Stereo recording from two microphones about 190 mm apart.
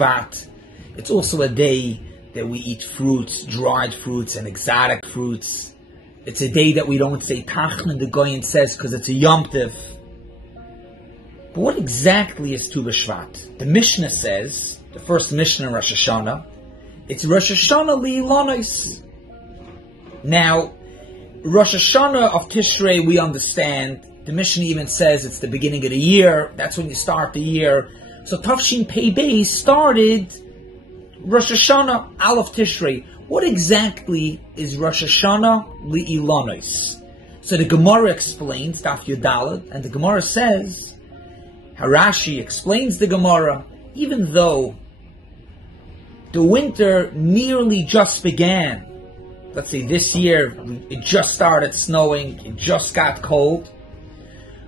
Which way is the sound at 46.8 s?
10° left (ahead or behind).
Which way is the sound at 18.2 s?
10° left (ahead or behind).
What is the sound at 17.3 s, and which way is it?
Speech, 10° left (ahead or behind).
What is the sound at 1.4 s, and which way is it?
A man's voice, 10° left (ahead or behind).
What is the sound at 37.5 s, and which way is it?
Speech, 10° left (ahead or behind).